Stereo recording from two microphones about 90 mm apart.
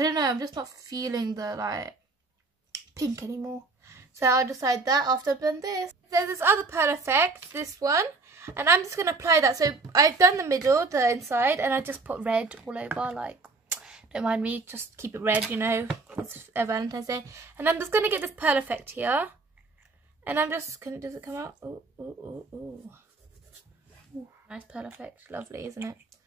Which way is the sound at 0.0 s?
45° right (ahead or behind).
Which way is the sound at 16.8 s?
40° right (ahead or behind).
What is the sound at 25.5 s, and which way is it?
Speech, 35° right (ahead or behind).